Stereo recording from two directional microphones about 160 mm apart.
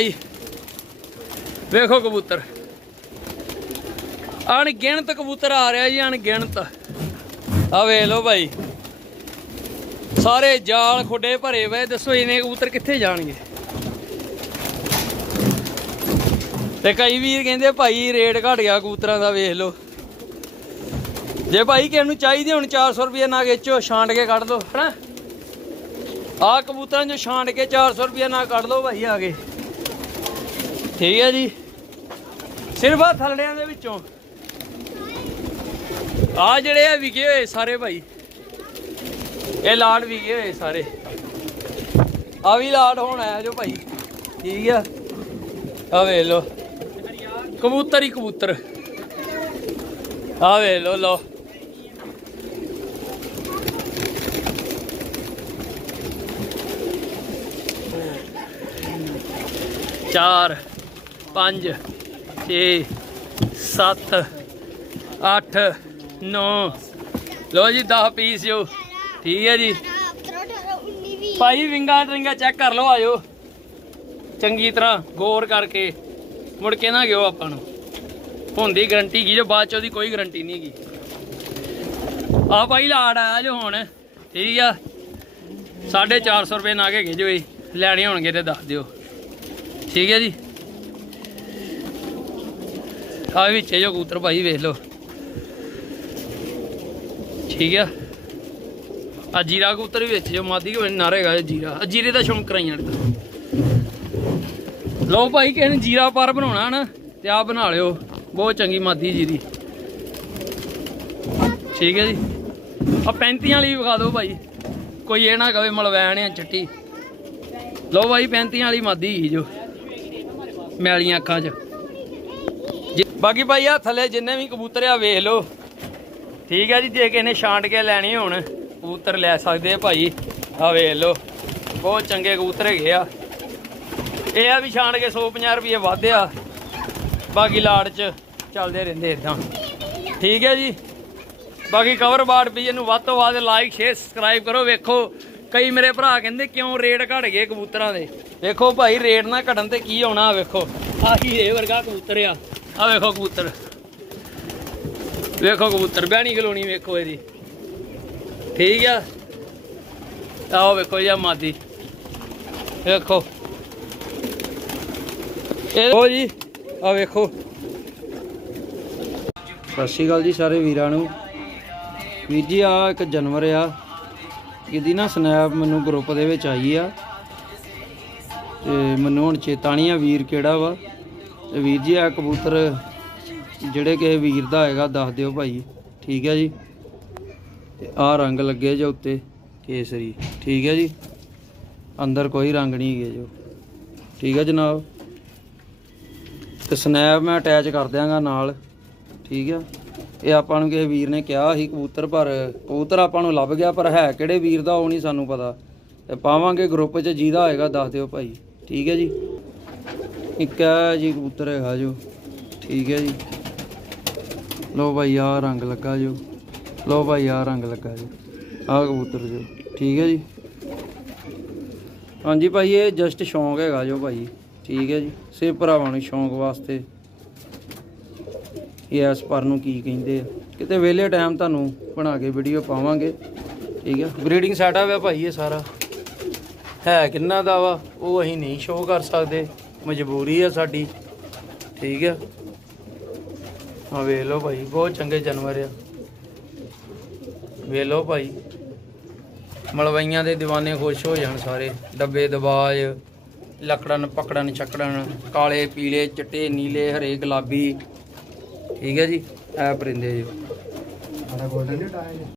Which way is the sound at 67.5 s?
30° right (ahead or behind).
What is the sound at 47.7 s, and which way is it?
A man's voice, centre (ahead or behind).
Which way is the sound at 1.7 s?
10° left (ahead or behind).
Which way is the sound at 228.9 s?
Centre (ahead or behind).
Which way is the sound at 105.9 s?
10° right (ahead or behind).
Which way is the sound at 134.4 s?
10° right (ahead or behind).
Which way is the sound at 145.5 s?
20° right (ahead or behind).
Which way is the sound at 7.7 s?
Centre (ahead or behind).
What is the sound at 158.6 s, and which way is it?
Speech, 20° right (ahead or behind).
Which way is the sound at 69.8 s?
75° right (ahead or behind).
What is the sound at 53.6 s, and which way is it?
Pigeon, 90° right.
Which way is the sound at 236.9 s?
15° right (ahead or behind).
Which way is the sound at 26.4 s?
5° right (ahead or behind).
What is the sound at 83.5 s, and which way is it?
Speech, 5° left (ahead or behind).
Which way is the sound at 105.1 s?
20° right (ahead or behind).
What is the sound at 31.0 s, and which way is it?
Speech, 5° right (ahead or behind).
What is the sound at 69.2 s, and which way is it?
Speech, 10° right (ahead or behind).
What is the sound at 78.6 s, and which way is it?
Speech, 5° right (ahead or behind).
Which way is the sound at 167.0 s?
Centre (ahead or behind).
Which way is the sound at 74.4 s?
15° left (ahead or behind).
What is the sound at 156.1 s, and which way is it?
Speech, 25° right (ahead or behind).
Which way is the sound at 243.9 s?
5° right (ahead or behind).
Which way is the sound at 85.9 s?
5° right (ahead or behind).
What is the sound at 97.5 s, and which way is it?
Speech, centre (ahead or behind).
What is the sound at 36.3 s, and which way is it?
Speech, 10° left (ahead or behind).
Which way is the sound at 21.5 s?
5° right (ahead or behind).